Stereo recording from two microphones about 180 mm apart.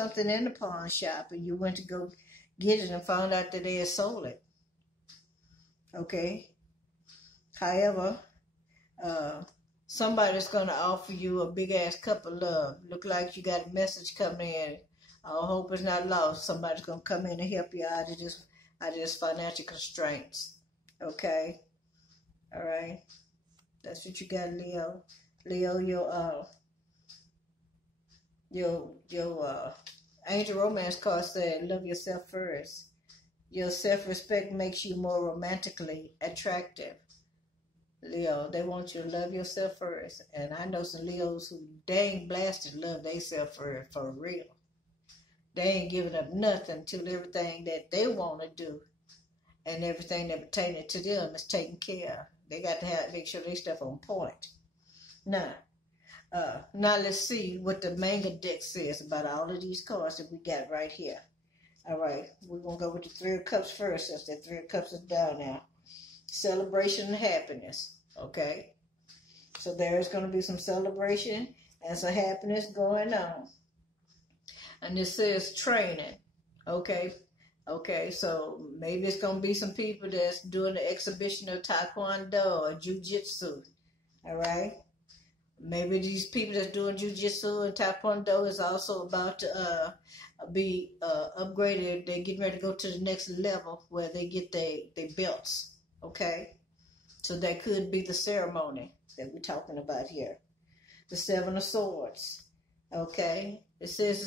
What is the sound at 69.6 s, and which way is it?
Speech, 15° left (ahead or behind).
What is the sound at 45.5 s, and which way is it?
Speech, 20° left (ahead or behind).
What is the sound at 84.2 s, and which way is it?
Speech, 15° left (ahead or behind).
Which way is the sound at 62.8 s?
15° left (ahead or behind).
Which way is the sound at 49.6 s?
20° left (ahead or behind).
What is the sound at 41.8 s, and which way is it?
Speech, 20° left (ahead or behind).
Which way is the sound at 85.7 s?
20° left (ahead or behind).